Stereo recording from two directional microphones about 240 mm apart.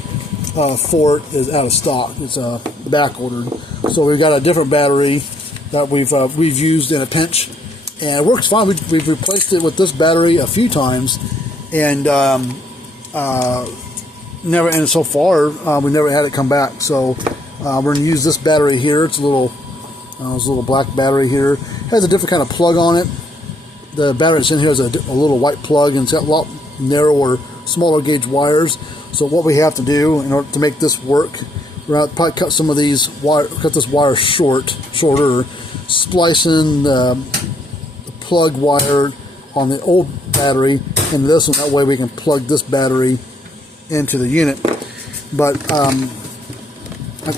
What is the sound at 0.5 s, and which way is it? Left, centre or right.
Speech, left.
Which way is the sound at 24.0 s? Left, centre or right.
Centre.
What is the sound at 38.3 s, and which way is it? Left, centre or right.
Speech, centre.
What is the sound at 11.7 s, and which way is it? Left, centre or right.
Speech, centre.